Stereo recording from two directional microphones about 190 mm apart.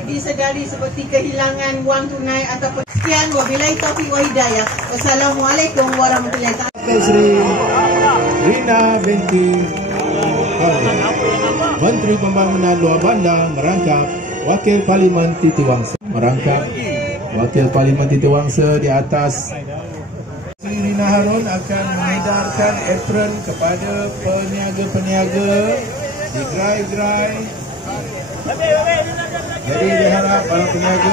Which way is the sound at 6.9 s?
45° right (ahead or behind).